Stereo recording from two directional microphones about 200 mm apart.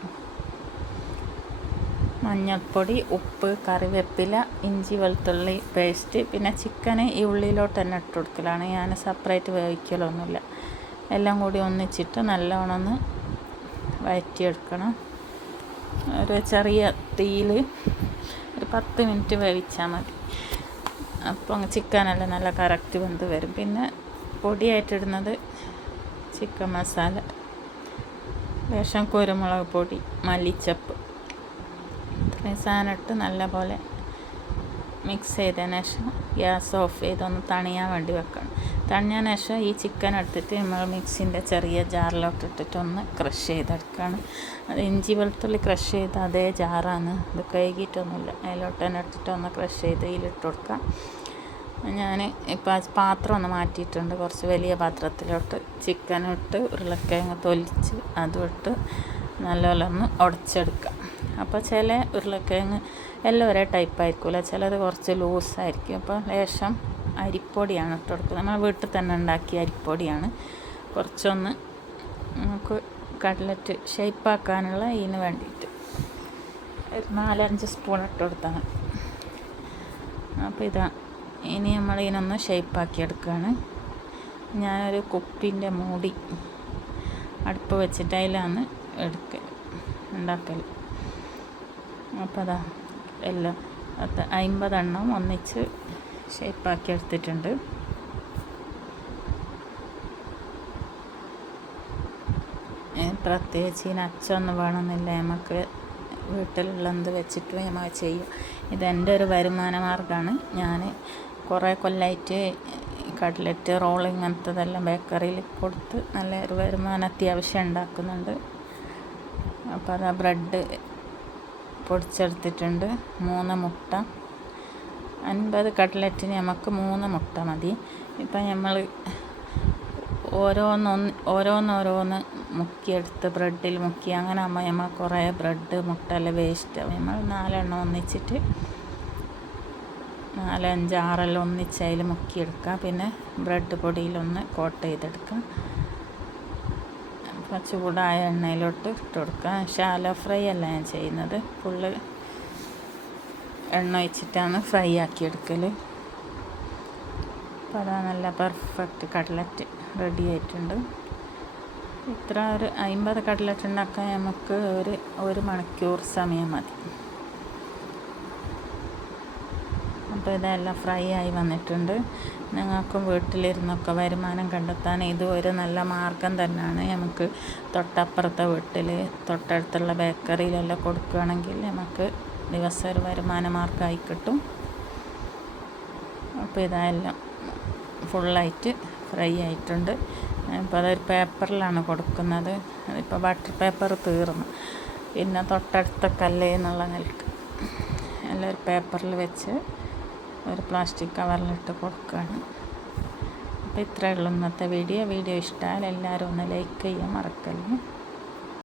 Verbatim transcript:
മഞ്ഞൾപ്പൊടി, ഉപ്പ്, കറിവേപ്പില, ഇഞ്ചി വെളുത്തുള്ളി പേസ്റ്റ്, പിന്നെ ചിക്കന് ഈ ഉള്ളിലോട്ട് തന്നെ ഇട്ട് കൊടുക്കലാണ്. ഞാൻ സെപ്പറേറ്റ് വേവിക്കലൊന്നുമില്ല. എല്ലാം കൂടി ഒന്നിച്ചിട്ട് നല്ലോണം ഒന്ന് വഴറ്റിയെടുക്കണം. ഒരു ചെറിയ തീയിൽ ഒരു പത്ത് മിനിറ്റ് വേവിച്ചാൽ മതി. അപ്പോൾ ചിക്കനെല്ലാം നല്ല കറക്റ്റ് വെന്ത് വരും. പിന്നെ പൊടിയായിട്ടിടുന്നത് ചിക്കൻ മസാല, ലേശം കുരുമുളക് പൊടി, മല്ലിച്ചപ്പ്, ഇത്രയും സാധനം ഇട്ട് നല്ലപോലെ മിക്സ് ചെയ്തതിന് ശേഷം ഗ്യാസ് ഓഫ് ചെയ്തൊന്ന് തണിയാൻ വേണ്ടി വെക്കണം. തണിഞ്ഞതിന് ശേഷം ഈ ചിക്കൻ എടുത്തിട്ട് നമ്മൾ മിക്സിൻ്റെ ചെറിയ ജാറിലോട്ട് ഇട്ടിട്ടൊന്ന് ക്രഷ് ചെയ്തെടുക്കുകയാണ്. അത് ഇഞ്ചി വെളുത്തുള്ളി ക്രഷ് ചെയ്ത് അതേ ജാറാണ്, ഇത് കഴുകിയിട്ടൊന്നുമില്ല. അതിലോട്ട് തന്നെ ഇട്ടിട്ടൊന്ന് ക്രഷ് ചെയ്ത് ഇതിലിട്ട് കൊടുക്കാം. ഞാൻ ഇപ്പോൾ പാത്രം ഒന്ന് മാറ്റിയിട്ടുണ്ട്. കുറച്ച് വലിയ പാത്രത്തിലോട്ട് ചിക്കനും ഇട്ട് ഉരുളക്കിഴങ്ങ് തൊലിച്ച് അതും ഇട്ട് നല്ലപോലെ ഒന്ന് ഉടച്ചെടുക്കാം. അപ്പോൾ ചില ഉരുളക്കിഴങ്ങ് എല്ലാം ഒരേ ടൈപ്പായിരിക്കില്ല, ചിലത് കുറച്ച് ലൂസായിരിക്കും. അപ്പോൾ ലേശം അരിപ്പൊടിയാണ് ഇട്ട് കൊടുക്കുന്നത്. നമ്മൾ വീട്ടിൽ തന്നെ ഉണ്ടാക്കിയ അരിപ്പൊടിയാണ്. കുറച്ചൊന്ന് നമുക്ക് കട്ലറ്റ് ഷേപ്പാക്കാനുള്ള ഇതിന് വേണ്ടിയിട്ട് ഒരു നാലഞ്ച് സ്പൂൺ ഇട്ട് കൊടുത്താണ്. അപ്പോൾ ഇതാ ഇനി നമ്മൾ ഇതിനൊന്ന് ഷേപ്പാക്കി എടുക്കുകയാണ്. ഞാനൊരു കുപ്പിൻ്റെ മൂടി അടുപ്പ് വെച്ചിട്ട് അതിലാണ് എടുക്കൽ ഉണ്ടാക്കൽ. അപ്പോൾ അതാ എല്ലാം പത്ത് അമ്പതെണ്ണം ഒന്നിച്ച് ഷേപ്പാക്കി എടുത്തിട്ടുണ്ട്. പ്രത്യേകിച്ച് ഇതിന് അച്ചൊന്നും വേണമെന്നില്ല, നമുക്ക് വീട്ടിലുള്ളത് വെച്ചിട്ട് നമ്മൾ ചെയ്യും. ഇതെൻ്റെ ഒരു വരുമാന മാർഗ്ഗമാണ്. ഞാൻ കുറേ കൊല്ലമായിട്ട് കട്ലറ്റ്, റോൾ ഇങ്ങനത്തതെല്ലാം ബേക്കറിയിൽ കൊടുത്ത് നല്ല ഒരു വരുമാനം അത്യാവശ്യം ഉണ്ടാക്കുന്നുണ്ട്. അപ്പോൾ അത് ബ്രെഡ് പൊടിച്ചെടുത്തിട്ടുണ്ട്. മൂന്ന് മുട്ട, അൻപത് കട്ലറ്റിന് നമുക്ക് മൂന്ന് മുട്ട മതി. ഇപ്പം നമ്മൾ ഓരോന്നൊന്ന് ഓരോന്നോരോന്ന് മുക്കിയെടുത്ത് ബ്രെഡിൽ മുക്കി അങ്ങനെ ആകുമ്പോൾ നമ്മൾ കുറേ ബ്രെഡ് മുട്ട എല്ലാം വേസ്റ്റ് ആവും. നമ്മൾ നാലെണ്ണം ഒന്നിച്ചിട്ട് നാലഞ്ച് ആറെല്ലാം ഒന്നിച്ച് അതിൽ മുക്കിയെടുക്കുക. പിന്നെ ബ്രെഡ് പൊടിയിലൊന്ന് കോട്ട് ചെയ്തെടുക്കുക. അപ്പോൾ ചൂടായ എണ്ണയിലോട്ട് ഇട്ട് കൊടുക്കുക. ഷാലോ ഫ്രൈ അല്ല ഞാൻ ചെയ്യുന്നത്, ഫുള്ള് എണ്ണ ഒഴിച്ചിട്ടാണ് ഫ്രൈ ആക്കി എടുക്കൽ. അപ്പോൾ അതാ നല്ല പെർഫെക്റ്റ് കട്ലറ്റ് റെഡി ആയിട്ടുണ്ട്. ഇത്ര ഒരു അമ്പത് കട്ലറ്റ് ഉണ്ടാക്കാൻ നമുക്ക് ഒരു ഒരു മണിക്കൂർ സമയം മതി. അപ്പോൾ ഇതെല്ലാം ഫ്രൈ ആയി വന്നിട്ടുണ്ട്. ഞങ്ങൾക്കും വീട്ടിലിരുന്നൊക്കെ വരുമാനം കണ്ടെത്താൻ ഇത് ഒരു നല്ല മാർഗം തന്നെയാണ്. നമുക്ക് തൊട്ടപ്പുറത്തെ വീട്ടിൽ തൊട്ടടുത്തുള്ള ബേക്കറിയിലെല്ലാം കൊടുക്കുകയാണെങ്കിൽ നമുക്ക് ദിവസം ഒരു വരുമാന മാർഗ്ഗമായി കിട്ടും. അപ്പോൾ ഇതെല്ലാം ഫുള്ളായിട്ട് ഫ്രൈ ആയിട്ടുണ്ട്. ഇപ്പോൾ അതൊരു പേപ്പറിലാണ് കൊടുക്കുന്നത്. അതിപ്പോൾ ബട്ടർ പേപ്പർ തീർന്നു. പിന്നെ തൊട്ടടുത്ത കല്ലേ എന്നുള്ള നിലക്ക് എല്ലാം ഒരു പേപ്പറിൽ വെച്ച് ഒരു പ്ലാസ്റ്റിക് കവറിലിട്ട് കൊടുക്കുകയാണ്. അപ്പോൾ ഇത്രയേ ഉള്ളൂ ഇന്നത്തെ വീഡിയോ. വീഡിയോ ഇഷ്ടമായാൽ എല്ലാവരും ഒന്ന് ലൈക്ക് ചെയ്യാൻ മറക്കല്ലേ.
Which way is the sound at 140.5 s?
5° right (ahead or behind).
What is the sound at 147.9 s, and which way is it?
Speech, 10° right (ahead or behind).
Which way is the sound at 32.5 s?
5° right (ahead or behind).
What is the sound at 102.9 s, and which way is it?
Speech, 10° right (ahead or behind).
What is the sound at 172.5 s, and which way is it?
Speech, 5° right (ahead or behind).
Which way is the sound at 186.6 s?
5° right (ahead or behind).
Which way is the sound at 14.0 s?
5° right (ahead or behind).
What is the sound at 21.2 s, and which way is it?
Speech, centre (ahead or behind).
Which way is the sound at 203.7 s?
5° right (ahead or behind).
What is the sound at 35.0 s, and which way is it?
Speech, 10° right (ahead or behind).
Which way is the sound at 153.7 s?
10° right (ahead or behind).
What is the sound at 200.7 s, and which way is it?
Speech, 5° right (ahead or behind).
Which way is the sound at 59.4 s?
5° right (ahead or behind).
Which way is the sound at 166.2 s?
5° right (ahead or behind).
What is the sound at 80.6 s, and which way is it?
Speech, 10° right (ahead or behind).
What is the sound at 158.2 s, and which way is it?
Speech, 5° right (ahead or behind).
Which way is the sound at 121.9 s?
5° right (ahead or behind).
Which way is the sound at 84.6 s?
5° right (ahead or behind).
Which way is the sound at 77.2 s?
20° right (ahead or behind).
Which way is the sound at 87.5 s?
5° right (ahead or behind).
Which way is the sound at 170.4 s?
10° right (ahead or behind).